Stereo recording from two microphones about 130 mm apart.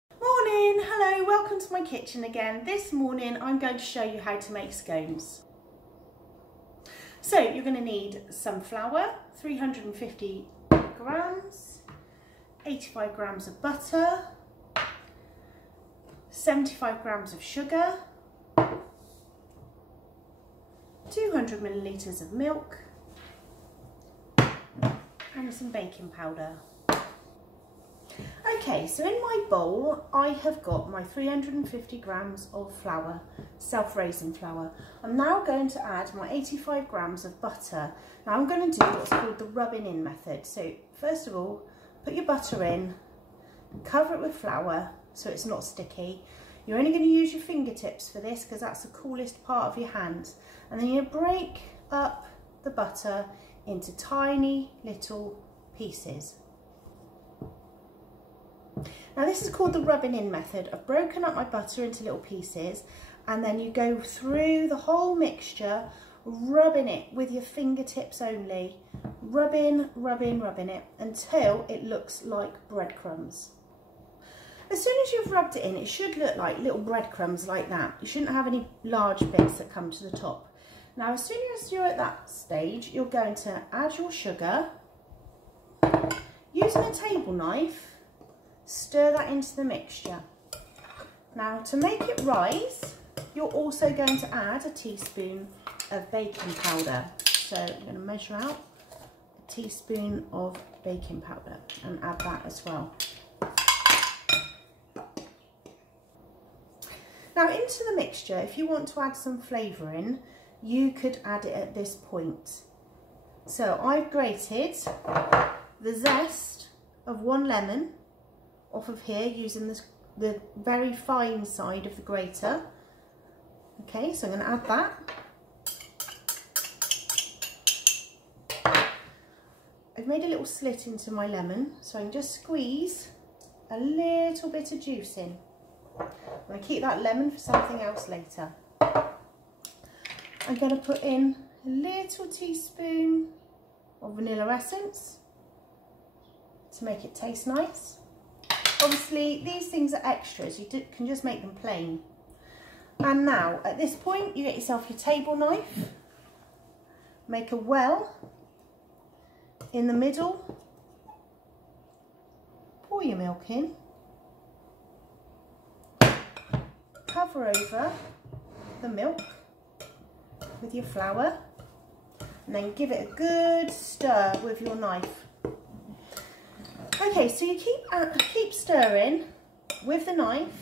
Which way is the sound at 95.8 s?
25° right (ahead or behind).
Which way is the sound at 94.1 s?
30° right (ahead or behind).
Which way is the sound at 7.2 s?
Centre (ahead or behind).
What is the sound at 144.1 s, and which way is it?
A woman's voice, 35° right (ahead or behind).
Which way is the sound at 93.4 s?
25° right (ahead or behind).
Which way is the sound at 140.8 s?
35° right (ahead or behind).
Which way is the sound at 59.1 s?
25° right (ahead or behind).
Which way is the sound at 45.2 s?
25° right (ahead or behind).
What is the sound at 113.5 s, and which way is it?
A woman's voice, 25° right (ahead or behind).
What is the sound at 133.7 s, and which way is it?
A woman's voice, 30° right (ahead or behind).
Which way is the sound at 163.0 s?
35° right (ahead or behind).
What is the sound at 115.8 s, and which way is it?
Speech, 30° right (ahead or behind).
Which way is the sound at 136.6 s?
25° right (ahead or behind).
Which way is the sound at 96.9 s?
30° right (ahead or behind).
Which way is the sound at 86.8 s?
35° right (ahead or behind).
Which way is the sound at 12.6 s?
Centre (ahead or behind).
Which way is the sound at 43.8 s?
25° right (ahead or behind).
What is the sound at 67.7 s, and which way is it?
Speech, 30° right (ahead or behind).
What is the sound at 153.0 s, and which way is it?
A woman's voice, 20° right (ahead or behind).